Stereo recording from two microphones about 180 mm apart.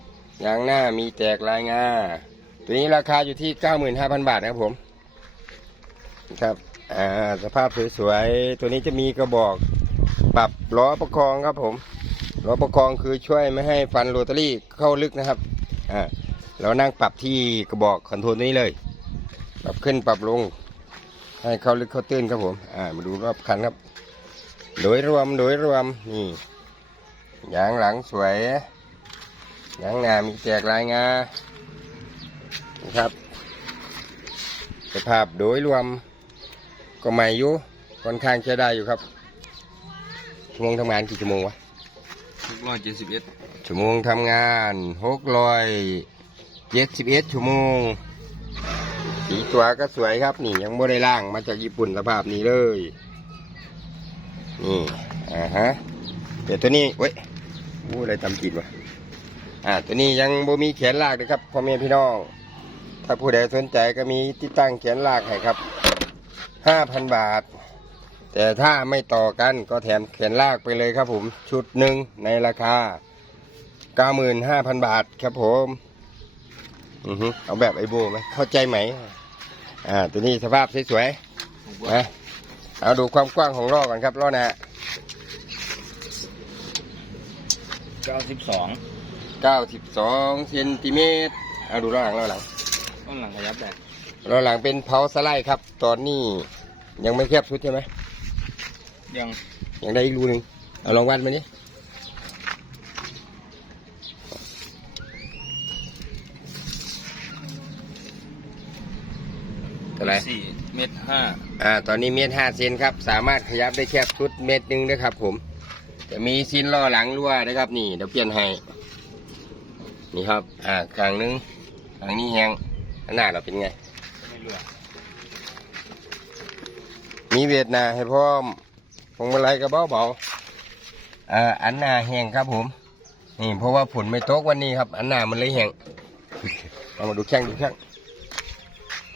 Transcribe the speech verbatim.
ยางหน้ามีแตกลายงาตัวนี้ราคาอยู่ที่ เก้าหมื่นห้าพัน บาทนะครับผมครับอ่าสภาพสวยๆตัวนี้จะมีกระบอกปรับล้อประคองครับผมล้อประคองคือช่วยไม่ให้ฟันโรตารี่เข้าลึกนะครับอ่าเรานั่งปรับที่กระบอกคอนโทรลนี้เลยปรับขึ้นปรับลงให้เข้าลึกเข้าตื้นครับผมอ่ามาดูรอบคันครับโดยรวมโดยรวมนี่ยางหลังสวยยางหน้ามีแตกลายงานะครับสภาพโดยรวมก็ใหม่อยู่ค่อนข้างใช้ได้อยู่ครับชั่วโมงทำงานกี่ชั่วโมงวะหกร้อยเจ็ดสิบเอ็ดชั่วโมงทำงานหกร้อยเจ็ดสิบเอ็ดชั่วโมงสีตัวก็สวยครับนี่ยังไม่ได้ล่างมาจากญี่ปุ่นสภาพนี้เลยนี่อ่าฮะเดี๋ยวตัวนี้เว้ยอู้อะไรทำกินวะอ่าตัวนี้ยังบ่มีแขนลากเลยครับพ่อแม่พี่น้องถ้าผู้ใดสนใจก็มีติดตั้งแขนลากให้ครับ ห้าพัน บาทแต่ถ้าไม่ต่อกันก็แถมแขนลากไปเลยครับผมชุดหนึ่งในราคา เก้าหมื่นห้าพัน บาทครับผมอือฮึเอาแบบไอโบไหมเข้าใจไหมอ่าตัวนี้สภาพสวยๆนะเอาดูความกว้างของล้อก่อนครับล้อหน้าเก้าสิบสอง เก้าสิบสองเซนติเมตรเอาดูล้อหลังล้อหลังล้อหลังขยับแบบล้อหลังเป็นเพาสไลด์ครับตอนนี้ยังไม่แคบสุดใช่ไหมยังยังได้อีกรูหนึ่งเอาลองวัดมาดิเท่าไหร่สี่เมตรห้าอ่าตอนนี้เมตรห้าเซนครับสามารถขยับได้แคบสุดเมตรหนึ่งนะครับผมจะมีซินล้อหลังรั่วนะครับนี่เดี๋ยวเปลี่ยนให้นี่ครับอ่าครั้งนึงครั้งนี้แห้งหน้าเราเป็นไงไม่รั่วมีเวทนาให้พร้อมพวงมาลัยกระเบาเบาอ่าอันหน้าแห้งครับผมนี่เพราะว่าฝนไม่ตกวันนี้ครับอันหน้ามันเลยแห้งเรามาดูแข้งดูแข้ง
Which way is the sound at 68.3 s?
10° right (ahead or behind).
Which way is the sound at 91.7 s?
Centre (ahead or behind).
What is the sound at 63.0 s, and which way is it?
Speech, 10° right (ahead or behind).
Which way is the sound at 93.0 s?
40° right (ahead or behind).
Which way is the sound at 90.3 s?
15° left (ahead or behind).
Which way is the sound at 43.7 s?
10° right (ahead or behind).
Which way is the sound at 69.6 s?
15° right (ahead or behind).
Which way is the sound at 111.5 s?
Centre (ahead or behind).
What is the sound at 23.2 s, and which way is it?
Speech, centre (ahead or behind).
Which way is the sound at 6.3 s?
Centre (ahead or behind).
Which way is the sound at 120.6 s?
Centre (ahead or behind).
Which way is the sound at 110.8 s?
60° left (ahead or behind).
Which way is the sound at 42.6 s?
55° left (ahead or behind).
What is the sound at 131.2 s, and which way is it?
Speech, 5° right (ahead or behind).